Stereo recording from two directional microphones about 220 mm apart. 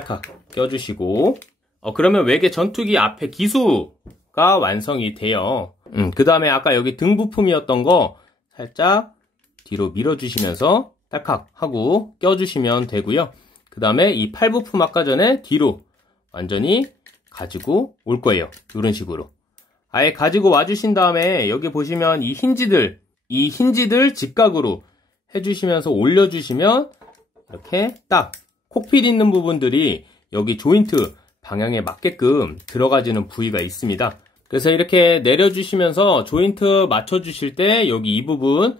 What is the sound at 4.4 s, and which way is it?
Speech, 15° left (ahead or behind).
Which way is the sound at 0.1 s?
20° left (ahead or behind).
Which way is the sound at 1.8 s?
5° left (ahead or behind).